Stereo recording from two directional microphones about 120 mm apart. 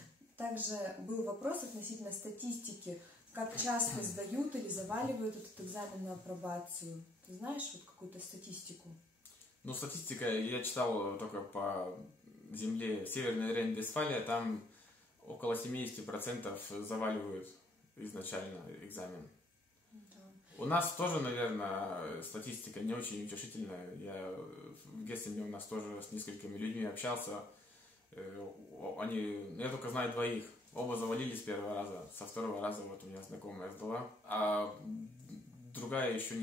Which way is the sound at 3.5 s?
15° right (ahead or behind).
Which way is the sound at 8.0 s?
10° right (ahead or behind).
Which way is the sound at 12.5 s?
15° left (ahead or behind).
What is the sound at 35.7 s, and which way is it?
Speech, 15° left (ahead or behind).